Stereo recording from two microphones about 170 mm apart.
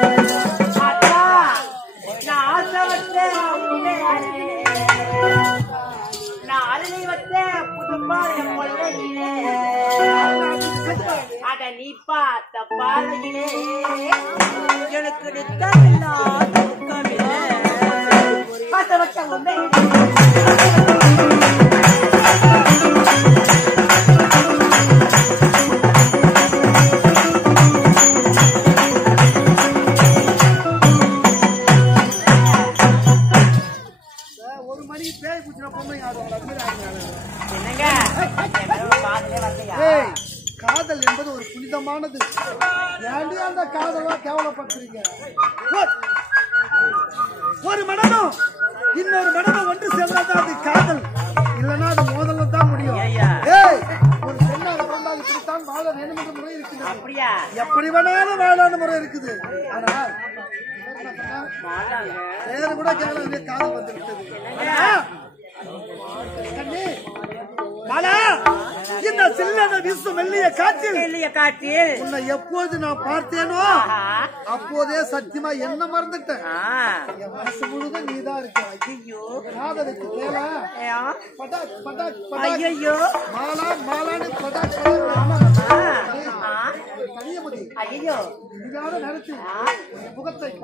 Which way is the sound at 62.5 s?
5° left (ahead or behind).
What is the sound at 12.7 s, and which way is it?
Music, 5° left (ahead or behind).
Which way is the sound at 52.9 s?
10° left (ahead or behind).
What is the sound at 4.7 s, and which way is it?
Music, centre (ahead or behind).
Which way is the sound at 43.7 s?
5° right (ahead or behind).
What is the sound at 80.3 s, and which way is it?
Speech, 10° left (ahead or behind).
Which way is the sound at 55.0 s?
25° left (ahead or behind).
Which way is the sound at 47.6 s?
5° right (ahead or behind).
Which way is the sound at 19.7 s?
10° left (ahead or behind).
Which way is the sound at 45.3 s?
5° right (ahead or behind).